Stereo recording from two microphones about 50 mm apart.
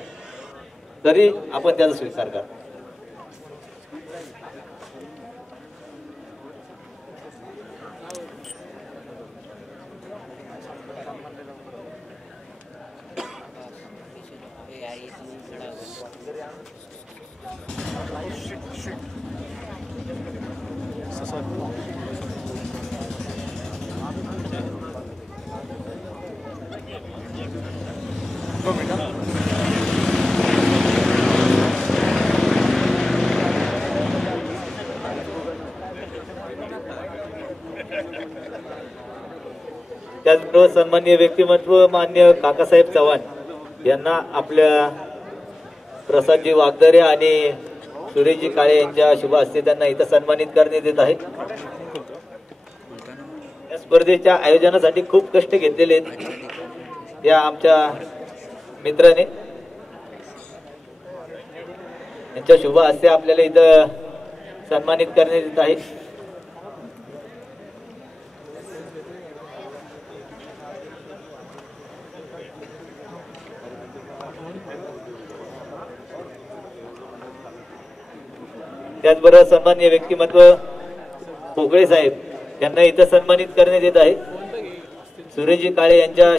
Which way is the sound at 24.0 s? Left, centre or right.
Centre.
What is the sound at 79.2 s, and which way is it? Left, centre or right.
A man's voice, centre.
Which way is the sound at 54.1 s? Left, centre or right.
Centre.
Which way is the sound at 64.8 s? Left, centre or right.
Centre.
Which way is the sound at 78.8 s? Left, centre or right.
Centre.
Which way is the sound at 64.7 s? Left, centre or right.
Centre.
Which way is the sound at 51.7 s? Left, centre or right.
Centre.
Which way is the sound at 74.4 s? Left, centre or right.
Centre.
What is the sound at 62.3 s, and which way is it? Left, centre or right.
A man's voice, centre.